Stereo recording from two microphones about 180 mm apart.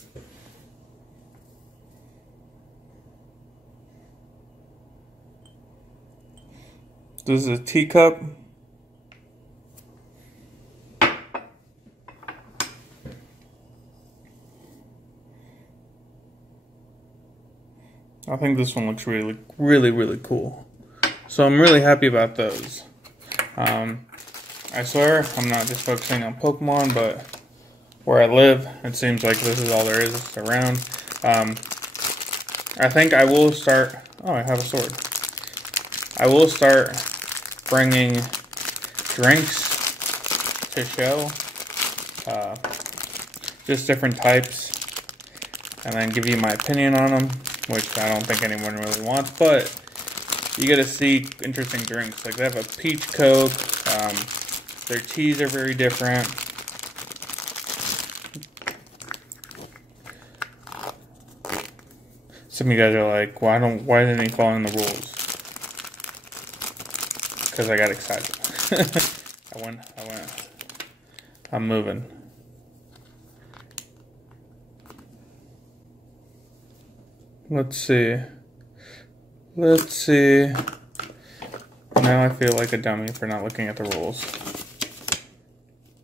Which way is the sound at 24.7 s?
5° right (ahead or behind).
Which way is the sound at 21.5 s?
5° left (ahead or behind).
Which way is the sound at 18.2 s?
10° right (ahead or behind).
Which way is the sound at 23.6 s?
15° right (ahead or behind).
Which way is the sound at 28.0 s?
5° left (ahead or behind).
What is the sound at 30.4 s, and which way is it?
Speech, 5° right (ahead or behind).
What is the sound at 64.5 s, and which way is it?
Speech, 5° right (ahead or behind).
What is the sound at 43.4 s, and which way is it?
Speech, 10° right (ahead or behind).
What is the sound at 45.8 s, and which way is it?
Speech, 5° right (ahead or behind).